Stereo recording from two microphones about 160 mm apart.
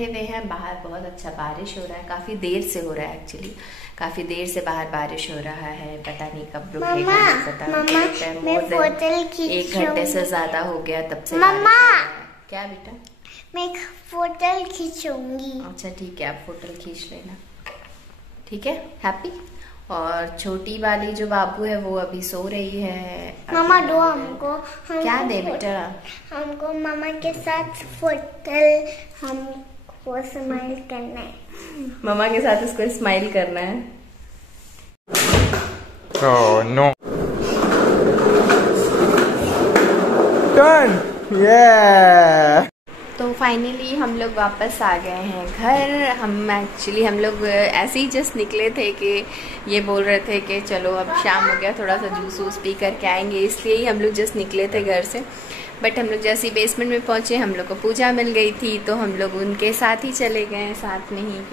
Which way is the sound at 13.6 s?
Centre (ahead or behind).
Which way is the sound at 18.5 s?
25° right (ahead or behind).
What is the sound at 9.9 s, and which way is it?
A woman's voice, 25° right (ahead or behind).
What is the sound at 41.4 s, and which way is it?
Speech, 20° left (ahead or behind).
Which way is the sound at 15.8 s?
25° right (ahead or behind).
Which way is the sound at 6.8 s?
15° left (ahead or behind).